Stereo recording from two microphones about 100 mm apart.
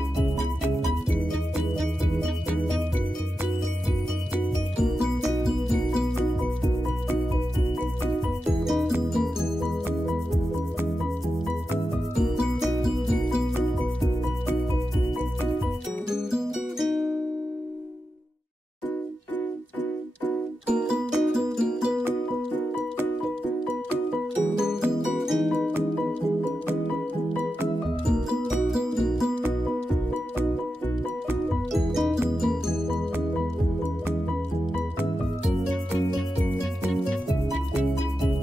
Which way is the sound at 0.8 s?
5° left (ahead or behind).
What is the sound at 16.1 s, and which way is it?
Music, 5° right (ahead or behind).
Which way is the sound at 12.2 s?
5° right (ahead or behind).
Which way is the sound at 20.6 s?
10° right (ahead or behind).